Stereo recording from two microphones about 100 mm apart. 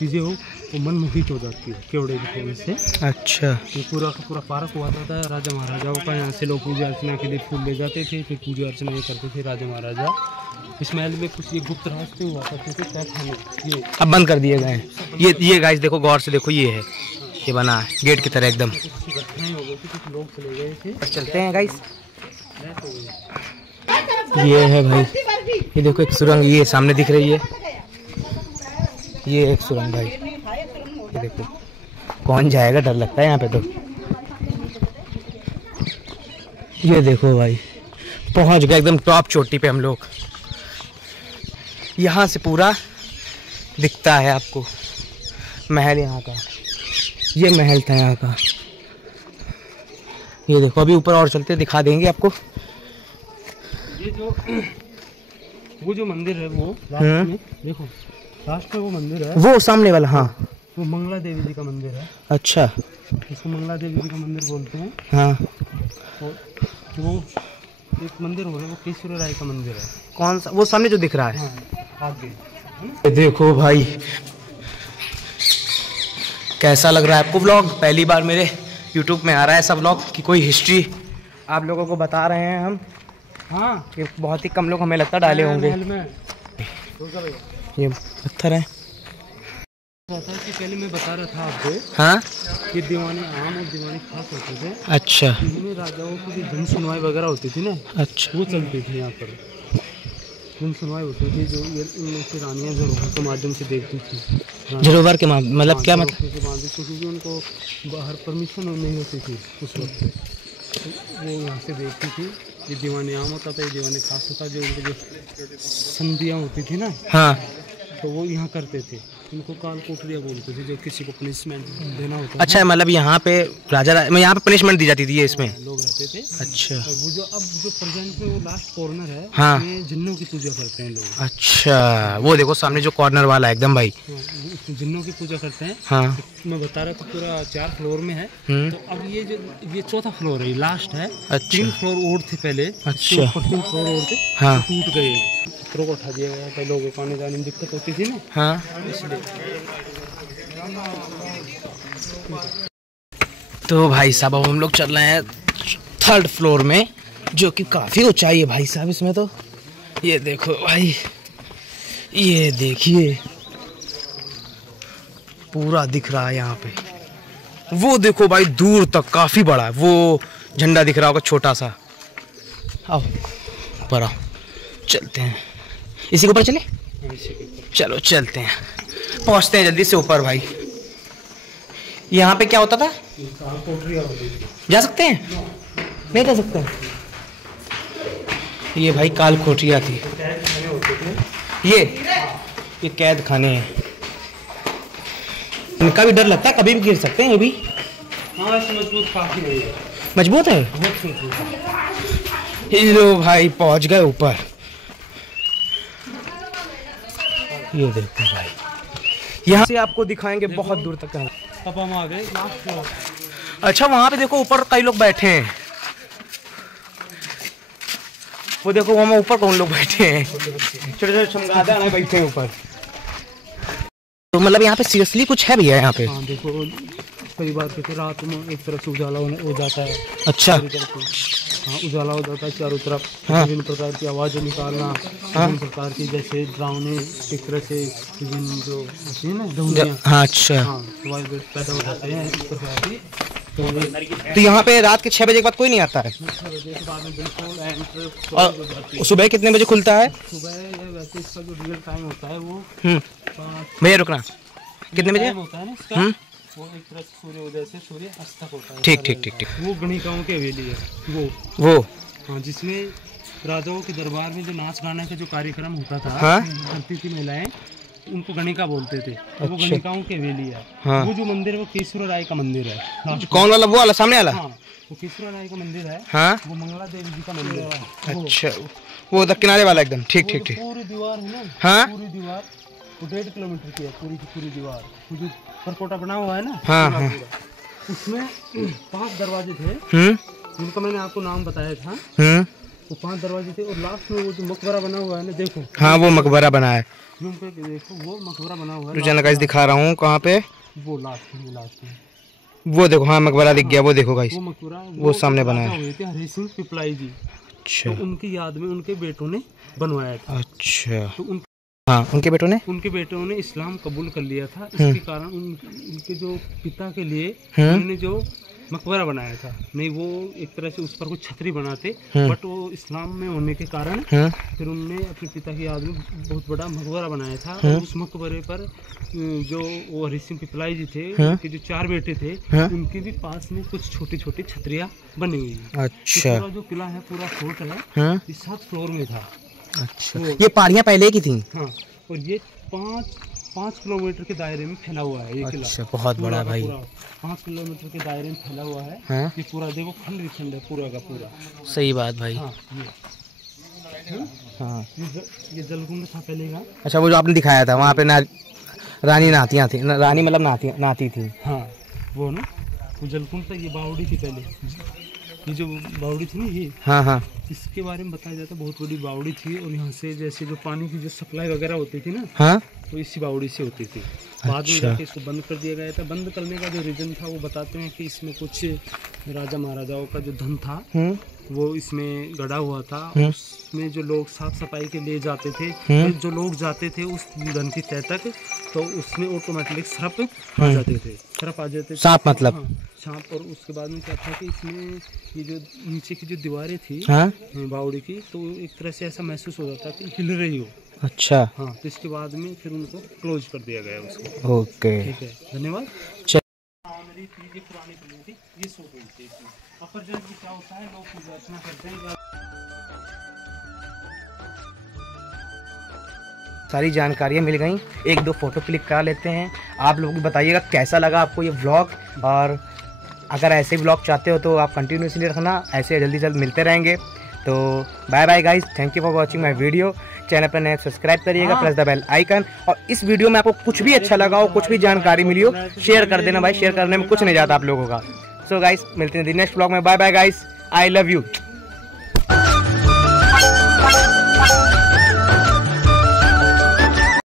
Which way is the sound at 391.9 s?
55° right (ahead or behind).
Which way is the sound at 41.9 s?
10° right (ahead or behind).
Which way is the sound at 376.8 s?
35° right (ahead or behind).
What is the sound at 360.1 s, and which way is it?
Speech, 70° right (ahead or behind).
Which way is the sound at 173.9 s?
55° right (ahead or behind).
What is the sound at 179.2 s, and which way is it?
Speech, 10° right (ahead or behind).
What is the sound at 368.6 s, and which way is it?
Speech, 75° right (ahead or behind).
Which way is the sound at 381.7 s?
20° right (ahead or behind).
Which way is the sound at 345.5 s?
45° right (ahead or behind).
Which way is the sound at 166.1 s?
30° right (ahead or behind).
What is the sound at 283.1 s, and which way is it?
Speech, 15° left (ahead or behind).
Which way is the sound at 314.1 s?
15° right (ahead or behind).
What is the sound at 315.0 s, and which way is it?
Speech, 15° right (ahead or behind).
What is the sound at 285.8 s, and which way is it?
Speech, 35° left (ahead or behind).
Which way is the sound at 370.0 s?
35° right (ahead or behind).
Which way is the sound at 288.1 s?
35° left (ahead or behind).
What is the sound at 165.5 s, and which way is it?
Speech, 40° right (ahead or behind).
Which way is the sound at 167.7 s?
5° right (ahead or behind).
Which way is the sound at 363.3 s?
65° right (ahead or behind).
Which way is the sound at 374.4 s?
60° right (ahead or behind).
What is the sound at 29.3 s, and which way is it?
Speech, 30° right (ahead or behind).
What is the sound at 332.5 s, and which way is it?
Speech, 35° right (ahead or behind).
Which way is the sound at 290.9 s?
Centre (ahead or behind).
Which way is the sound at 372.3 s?
45° right (ahead or behind).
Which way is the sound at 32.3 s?
20° right (ahead or behind).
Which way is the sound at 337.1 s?
10° right (ahead or behind).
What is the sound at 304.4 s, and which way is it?
Speech, 15° left (ahead or behind).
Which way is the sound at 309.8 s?
25° right (ahead or behind).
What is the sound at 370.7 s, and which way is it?
Speech, 20° right (ahead or behind).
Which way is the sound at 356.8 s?
45° right (ahead or behind).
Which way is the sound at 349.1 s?
35° right (ahead or behind).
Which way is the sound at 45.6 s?
15° right (ahead or behind).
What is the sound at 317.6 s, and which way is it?
Speech, 5° right (ahead or behind).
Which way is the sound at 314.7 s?
30° right (ahead or behind).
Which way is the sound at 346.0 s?
20° right (ahead or behind).